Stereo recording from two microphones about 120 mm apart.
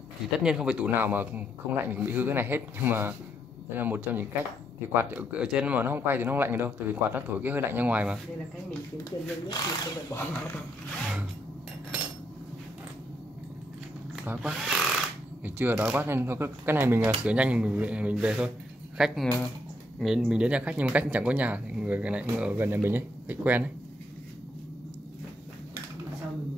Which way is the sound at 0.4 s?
5° right (ahead or behind).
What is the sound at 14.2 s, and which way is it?
Speech, 15° right (ahead or behind).